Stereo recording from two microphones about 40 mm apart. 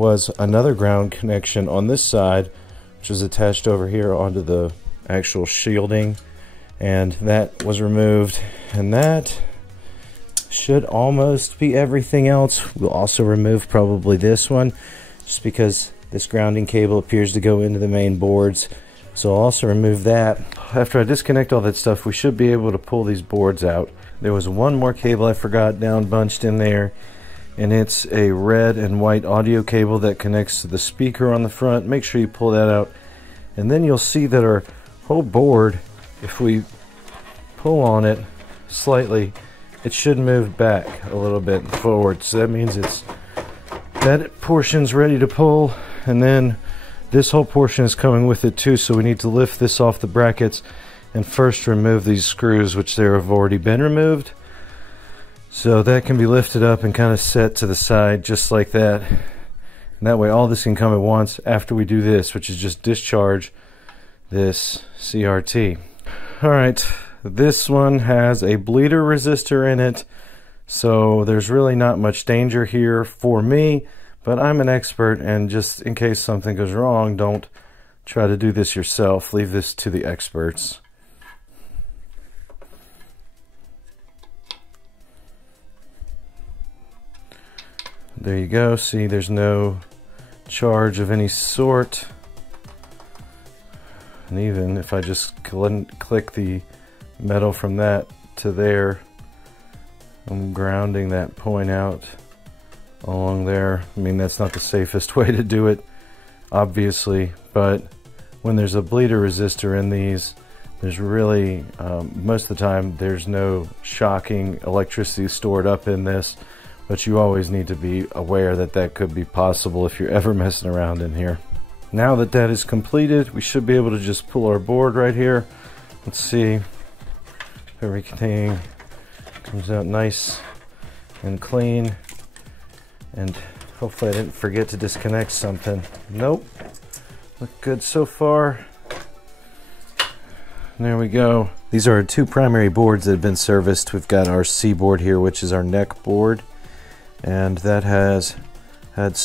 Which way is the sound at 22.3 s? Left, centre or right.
Left.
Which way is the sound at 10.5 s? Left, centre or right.
Left.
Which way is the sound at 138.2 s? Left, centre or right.
Left.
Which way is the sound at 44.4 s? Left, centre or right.
Left.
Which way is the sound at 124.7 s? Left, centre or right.
Centre.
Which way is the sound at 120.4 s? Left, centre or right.
Left.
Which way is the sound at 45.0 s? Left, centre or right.
Left.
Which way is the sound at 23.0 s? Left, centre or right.
Left.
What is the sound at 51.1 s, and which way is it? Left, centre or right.
Speech, left.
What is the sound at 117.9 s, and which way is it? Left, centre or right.
Speech, left.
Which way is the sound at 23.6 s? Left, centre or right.
Left.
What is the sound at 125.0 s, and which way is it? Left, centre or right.
Speech, left.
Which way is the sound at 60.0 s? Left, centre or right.
Left.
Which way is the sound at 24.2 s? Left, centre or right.
Left.